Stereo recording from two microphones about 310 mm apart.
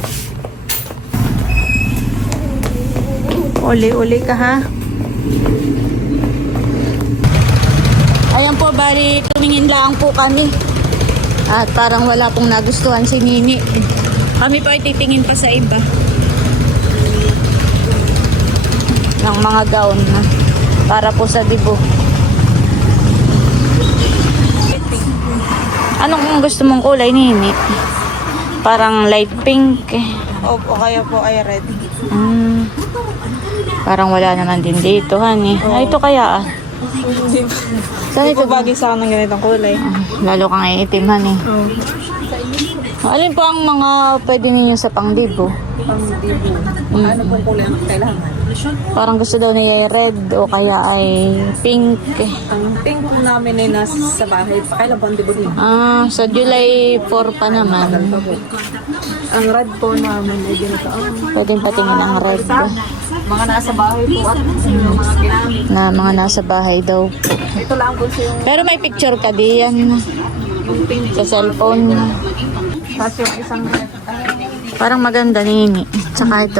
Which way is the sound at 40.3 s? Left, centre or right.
Centre.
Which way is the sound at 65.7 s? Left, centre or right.
Centre.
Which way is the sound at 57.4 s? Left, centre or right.
Centre.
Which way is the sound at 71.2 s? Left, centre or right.
Centre.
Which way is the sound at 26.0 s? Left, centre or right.
Centre.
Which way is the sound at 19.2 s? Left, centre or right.
Centre.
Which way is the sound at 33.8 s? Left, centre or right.
Centre.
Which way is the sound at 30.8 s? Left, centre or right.
Left.